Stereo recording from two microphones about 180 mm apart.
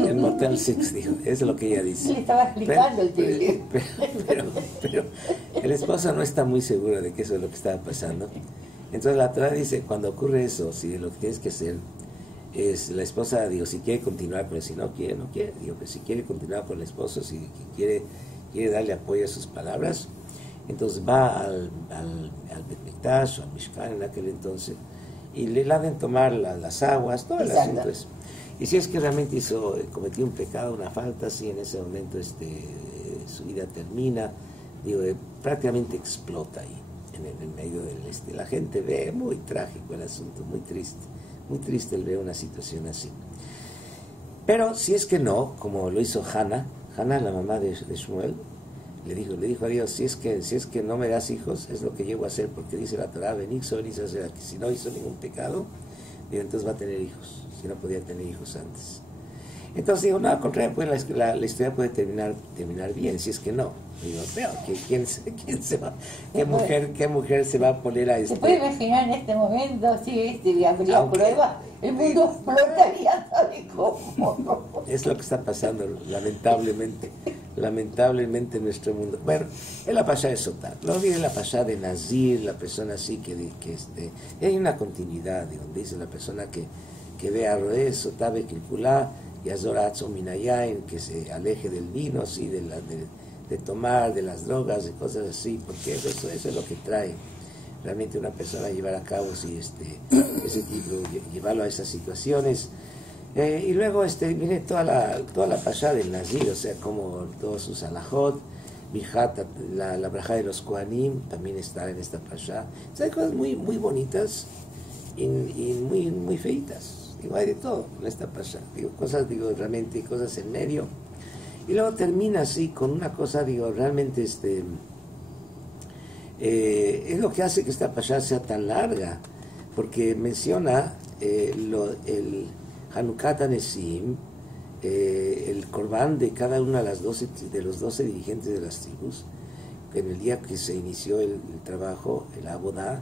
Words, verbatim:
El Mortal Sex, dijo, eso es lo que ella dice. Le estaba explicando pero, el tío. Pero, pero, pero, pero el esposo no está muy seguro de que eso es lo que estaba pasando. Entonces la Torá dice, cuando ocurre eso, si lo que tienes que hacer es, la esposa, digo, si quiere continuar, pero si no quiere, no quiere. Digo, que si quiere continuar con el esposo, si quiere, quiere darle apoyo a sus palabras, entonces va al, al, al Bet Mikdash o al Mishkan en aquel entonces, y le la den tomar la, las aguas, todo el asunto es. Y si es que realmente hizo, cometió un pecado, una falta, si en ese momento este, su vida termina, digo, eh, prácticamente explota ahí, en el, en medio del este. La gente ve muy trágico el asunto, muy triste, muy triste el ver una situación así. Pero si es que no, como lo hizo Hannah, Hannah, la mamá de, de Shmuel, le dijo, le dijo a Dios, si es que, si es que no me das hijos, es lo que llego a hacer, porque dice la Torá, Benixo, Benixo, o sea, que si no hizo ningún pecado, digo, entonces va a tener hijos. Si no podía tener hijos antes. Entonces digo, no, al contrario, pues la, la, la historia puede terminar terminar bien, si es que no. Digo, pero ¿quién, quién se va, qué mujer, qué mujer se va a poner a esto? ¿Se puede imaginar en este momento si este habría prueba? El mundo explotaría, ¿sabe cómo? Es lo que está pasando, lamentablemente, lamentablemente en nuestro mundo. Bueno, es la pasá de Sotar, no olviden la pasá de Nazir, la persona así que, que este, hay una continuidad, de donde dice la persona que que vea Roé, Sotabe, Kilkulá, y Azoratzo Minayain, que se aleje del vino, ¿sí? de, la, de, de tomar, de las drogas, de cosas así, porque eso, eso es lo que trae realmente una persona a llevar a cabo, ¿sí? este, ese tipo, llevarlo a esas situaciones. Eh, y luego este, viene toda la, toda la pasá del Nazir, o sea, como todos sus alajot, Bijat, la, la brajá de los Kohanim, también está en esta pasá. O sea, hay cosas muy, muy bonitas y, y muy, muy feitas. Digo, hay de todo en esta pasá, digo, cosas, digo, realmente, cosas en medio, y luego termina así con una cosa, digo, realmente, este, eh, es lo que hace que esta pasá sea tan larga, porque menciona eh, lo, el Hanukat Hanesim, eh, el Corbán de cada una de las doce, de los doce dirigentes de las tribus, en el día que se inició el, el trabajo, el Abodá,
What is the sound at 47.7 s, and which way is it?
Speech, 5° left (ahead or behind).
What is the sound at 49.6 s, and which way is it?
Speech, 5° left (ahead or behind).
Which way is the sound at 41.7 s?
5° left (ahead or behind).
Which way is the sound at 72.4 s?
25° right (ahead or behind).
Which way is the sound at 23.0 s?
5° left (ahead or behind).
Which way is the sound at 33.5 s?
10° left (ahead or behind).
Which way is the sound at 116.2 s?
5° left (ahead or behind).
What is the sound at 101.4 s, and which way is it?
A man's voice, 5° left (ahead or behind).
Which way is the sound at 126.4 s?
Centre (ahead or behind).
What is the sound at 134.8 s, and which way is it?
Speech, 5° left (ahead or behind).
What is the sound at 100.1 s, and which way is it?
A man's voice, 50° left (ahead or behind).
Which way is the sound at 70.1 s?
25° right (ahead or behind).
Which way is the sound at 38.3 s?
5° left (ahead or behind).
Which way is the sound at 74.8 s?
5° left (ahead or behind).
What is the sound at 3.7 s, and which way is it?
Speech, centre (ahead or behind).